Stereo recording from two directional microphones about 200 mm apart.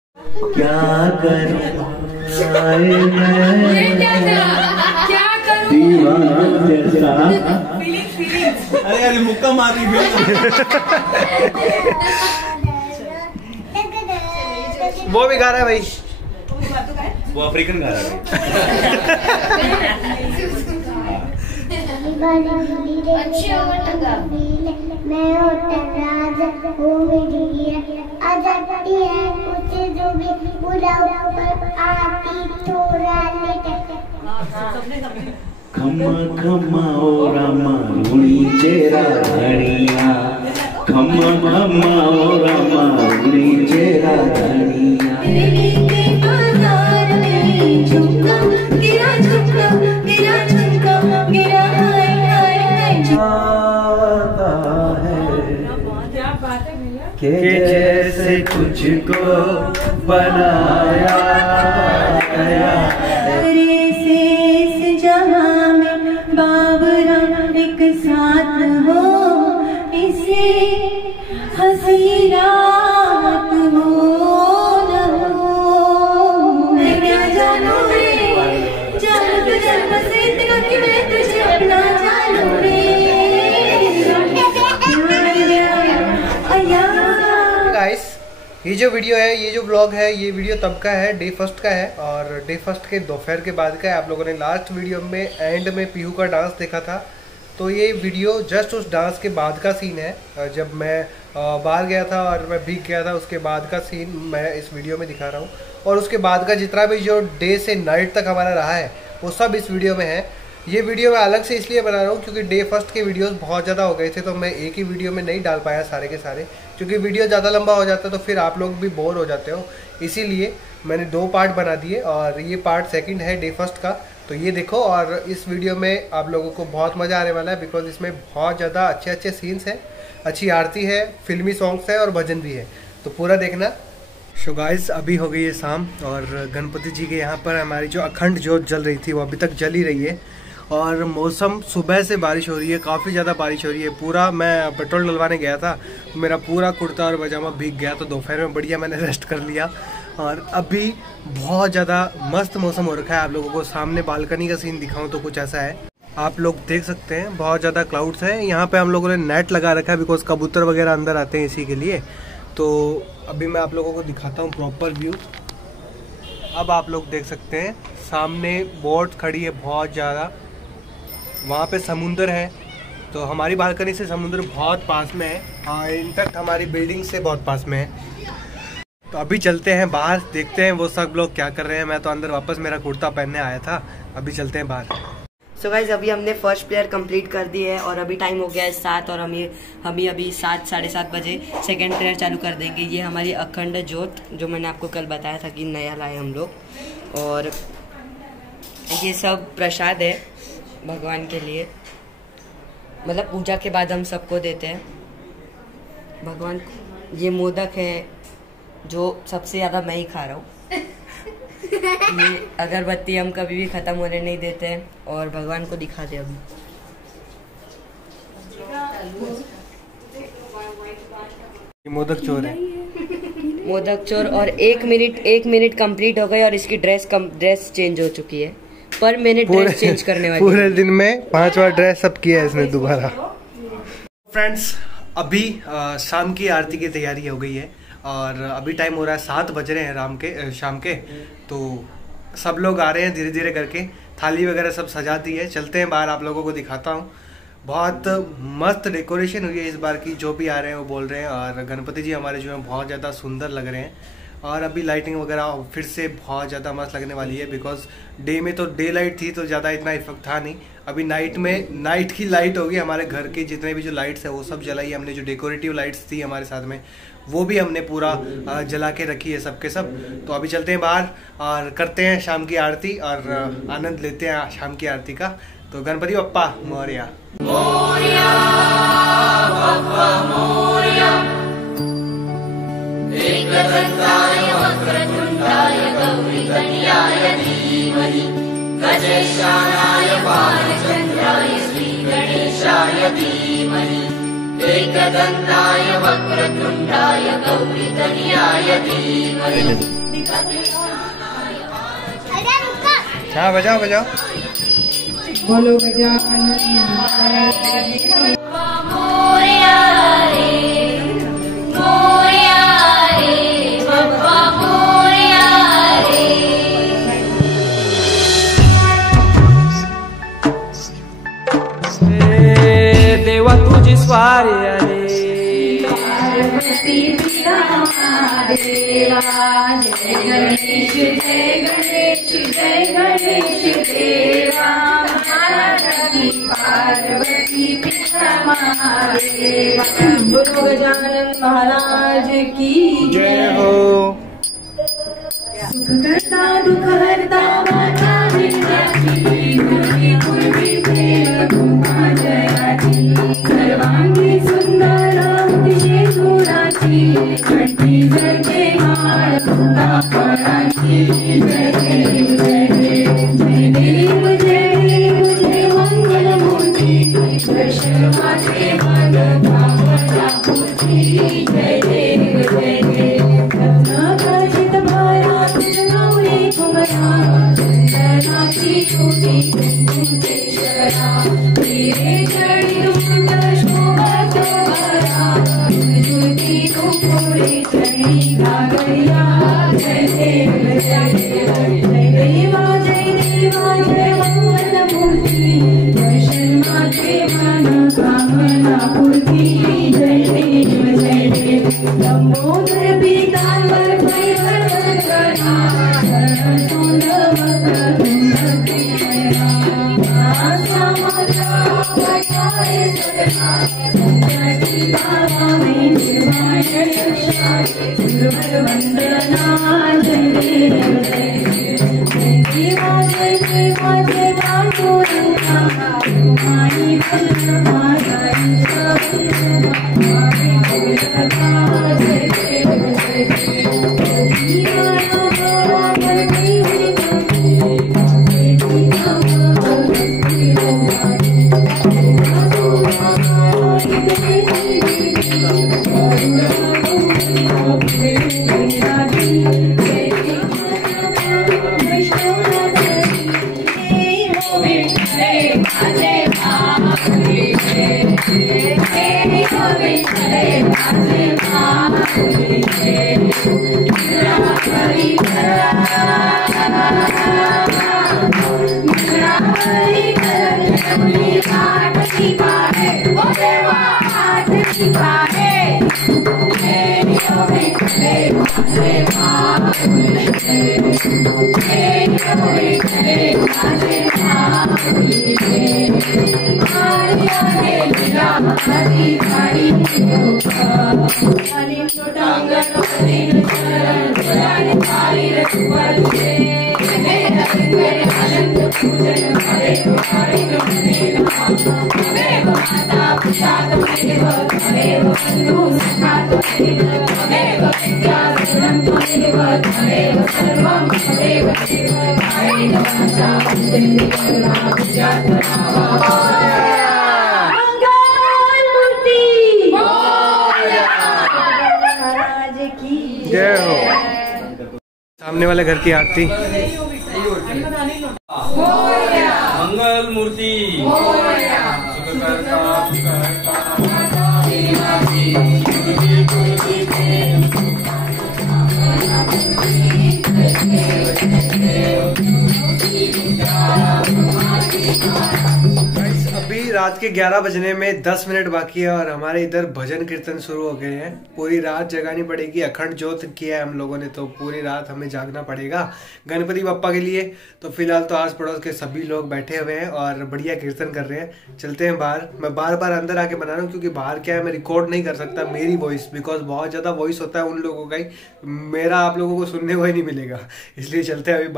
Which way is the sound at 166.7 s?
10° left (ahead or behind).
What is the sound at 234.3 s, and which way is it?
Speech, centre (ahead or behind).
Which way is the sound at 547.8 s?
Centre (ahead or behind).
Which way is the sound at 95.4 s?
Centre (ahead or behind).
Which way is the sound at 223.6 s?
50° right (ahead or behind).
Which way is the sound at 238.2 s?
Centre (ahead or behind).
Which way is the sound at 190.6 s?
25° right (ahead or behind).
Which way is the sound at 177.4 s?
5° left (ahead or behind).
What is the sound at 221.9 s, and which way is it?
Speech, 5° left (ahead or behind).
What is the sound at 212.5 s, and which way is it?
A woman's voice, 10° right (ahead or behind).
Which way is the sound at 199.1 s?
35° right (ahead or behind).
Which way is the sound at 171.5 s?
Centre (ahead or behind).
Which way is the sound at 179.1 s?
5° right (ahead or behind).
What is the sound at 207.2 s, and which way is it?
A woman's voice, 15° right (ahead or behind).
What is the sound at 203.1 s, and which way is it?
A woman's voice, 25° right (ahead or behind).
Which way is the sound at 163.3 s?
15° left (ahead or behind).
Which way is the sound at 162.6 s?
Centre (ahead or behind).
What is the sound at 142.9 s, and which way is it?
A man's voice, 10° right (ahead or behind).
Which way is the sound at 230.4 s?
5° right (ahead or behind).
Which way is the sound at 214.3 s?
15° right (ahead or behind).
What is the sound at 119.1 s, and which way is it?
Speech, centre (ahead or behind).